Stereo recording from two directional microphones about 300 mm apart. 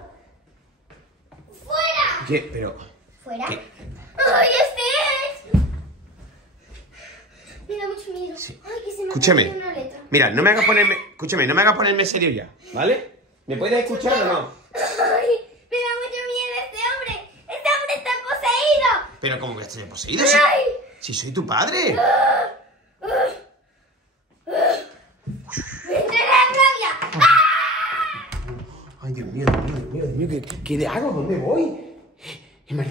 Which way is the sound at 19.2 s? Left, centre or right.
Centre.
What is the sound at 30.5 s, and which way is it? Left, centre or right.
Speech, centre.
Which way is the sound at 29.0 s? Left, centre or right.
Centre.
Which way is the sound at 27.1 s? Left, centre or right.
Centre.